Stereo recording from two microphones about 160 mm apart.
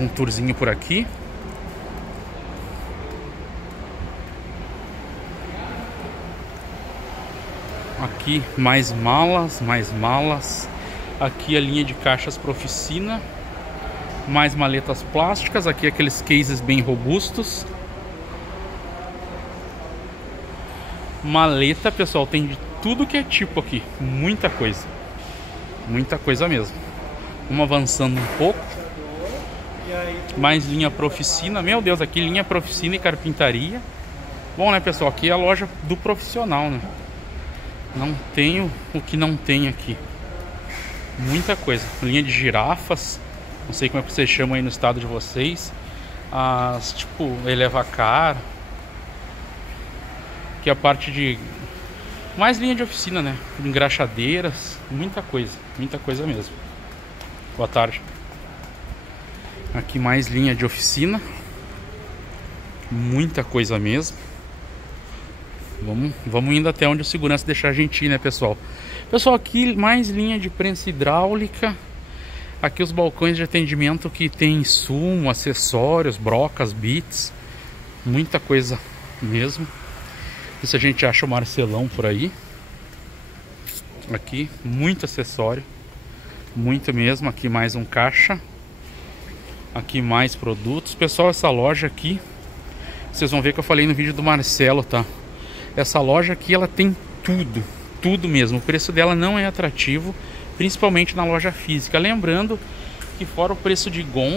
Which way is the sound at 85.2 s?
15° right (ahead or behind).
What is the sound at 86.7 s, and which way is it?
Speech, 20° right (ahead or behind).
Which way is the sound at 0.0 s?
10° right (ahead or behind).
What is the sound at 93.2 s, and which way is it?
Speech, 10° right (ahead or behind).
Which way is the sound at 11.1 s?
5° right (ahead or behind).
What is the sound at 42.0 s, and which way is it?
A man's voice, 5° right (ahead or behind).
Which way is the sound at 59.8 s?
15° right (ahead or behind).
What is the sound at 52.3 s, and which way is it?
A man's voice, centre (ahead or behind).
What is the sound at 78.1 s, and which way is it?
Speech, 20° right (ahead or behind).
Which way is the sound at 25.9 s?
15° right (ahead or behind).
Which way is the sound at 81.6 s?
40° right (ahead or behind).